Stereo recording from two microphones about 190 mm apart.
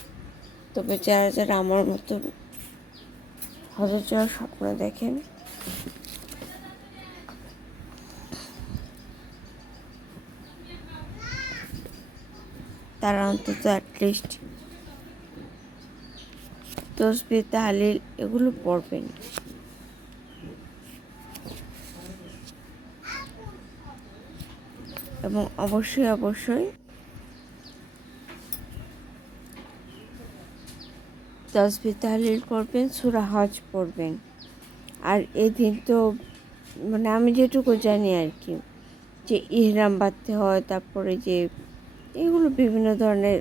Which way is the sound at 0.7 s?
25° left (ahead or behind).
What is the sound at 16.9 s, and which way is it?
A woman's voice, 5° right (ahead or behind).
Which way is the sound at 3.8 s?
20° left (ahead or behind).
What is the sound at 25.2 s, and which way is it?
A woman's voice, centre (ahead or behind).